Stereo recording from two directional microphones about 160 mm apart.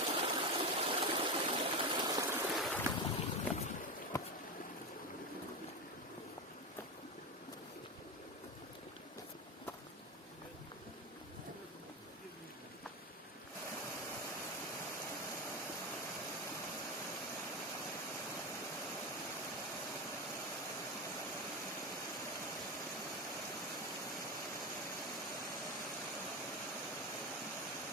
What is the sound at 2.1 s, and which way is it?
Stream, 20° right (ahead or behind).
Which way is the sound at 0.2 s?
35° right (ahead or behind).